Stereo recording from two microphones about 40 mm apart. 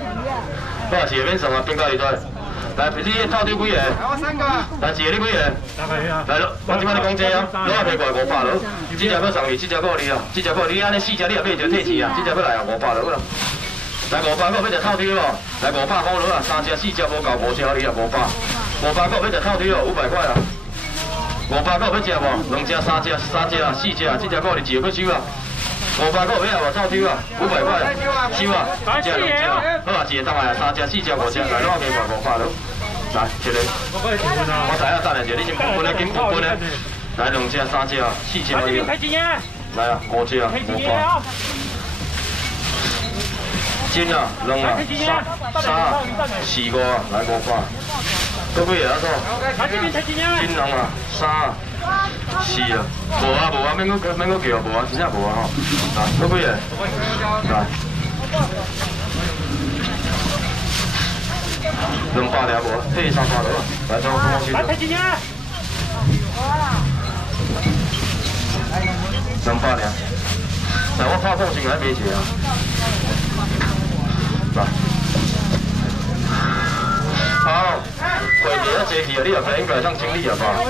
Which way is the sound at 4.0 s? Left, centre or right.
Centre.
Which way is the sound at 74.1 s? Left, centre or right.
Left.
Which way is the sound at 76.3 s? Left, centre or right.
Left.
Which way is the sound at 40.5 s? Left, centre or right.
Left.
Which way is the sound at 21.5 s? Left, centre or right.
Left.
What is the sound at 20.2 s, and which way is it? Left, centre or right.
Music, left.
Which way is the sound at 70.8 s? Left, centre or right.
Left.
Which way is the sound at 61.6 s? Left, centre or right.
Left.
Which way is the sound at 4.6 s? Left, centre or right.
Left.